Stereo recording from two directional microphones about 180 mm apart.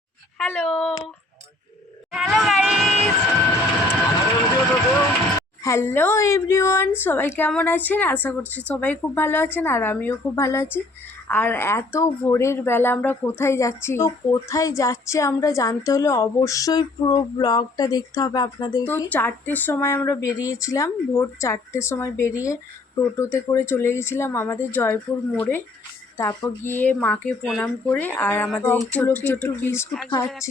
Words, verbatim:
Hello hello guys, hello everyone, সবাই কেমন আছেন? আশা করছি সবাই খুব ভালো আছেন, আর আমিও খুব ভালো আছি। আর এত ভোরের বেলা আমরা কোথায় যাচ্ছি, তো কোথায় যাচ্ছে আমরা জানতে হলে অবশ্যই পুরো ব্লগটা দেখতে হবে আপনাদের। তো চারটের সময় আমরা বেরিয়েছিলাম, ভোর চারটের সময় বেরিয়ে টোটোতে করে চলে গেছিলাম আমাদের জয়পুর মোড়ে। তারপর গিয়ে মাকে প্রণাম করে আর আমাদের ছোটো ছোটো বিস্কুট খাওয়াচ্ছি।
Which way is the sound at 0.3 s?
10° left (ahead or behind).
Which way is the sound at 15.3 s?
15° left (ahead or behind).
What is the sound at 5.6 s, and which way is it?
A woman's voice, 15° left (ahead or behind).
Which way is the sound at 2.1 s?
Centre (ahead or behind).